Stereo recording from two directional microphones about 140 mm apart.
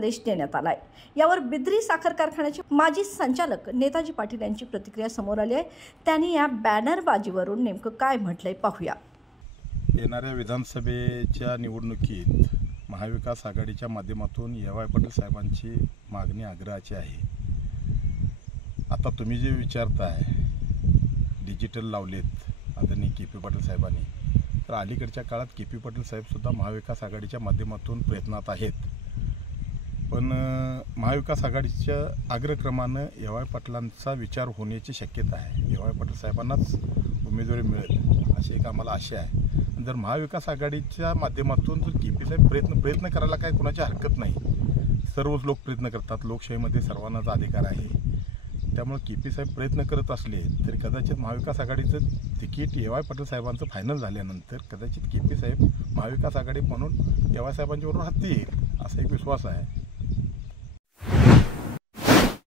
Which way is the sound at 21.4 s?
45° right (ahead or behind).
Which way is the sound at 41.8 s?
45° right (ahead or behind).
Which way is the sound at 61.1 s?
Centre (ahead or behind).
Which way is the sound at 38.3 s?
50° right (ahead or behind).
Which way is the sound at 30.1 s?
45° right (ahead or behind).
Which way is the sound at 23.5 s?
40° right (ahead or behind).